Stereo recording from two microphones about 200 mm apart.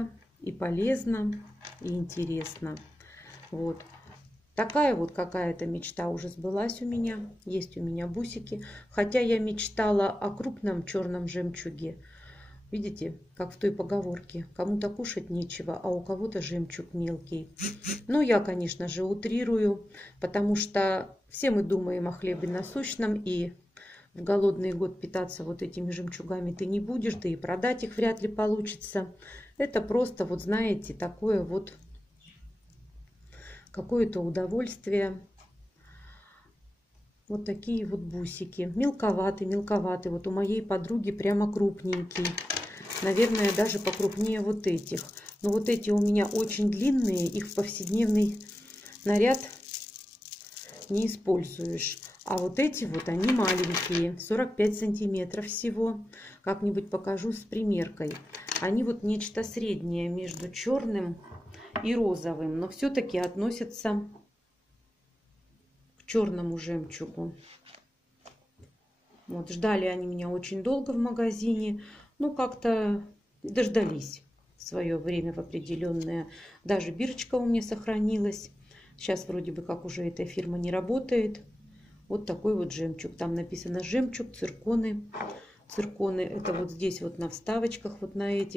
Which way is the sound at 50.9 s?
10° left (ahead or behind).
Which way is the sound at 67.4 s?
30° right (ahead or behind).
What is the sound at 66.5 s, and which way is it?
Speech, 5° left (ahead or behind).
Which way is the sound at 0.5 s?
10° left (ahead or behind).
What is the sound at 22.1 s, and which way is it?
Speech, 10° left (ahead or behind).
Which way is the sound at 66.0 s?
5° left (ahead or behind).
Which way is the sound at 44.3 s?
10° left (ahead or behind).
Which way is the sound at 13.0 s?
5° left (ahead or behind).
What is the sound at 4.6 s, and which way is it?
A woman's voice, 5° left (ahead or behind).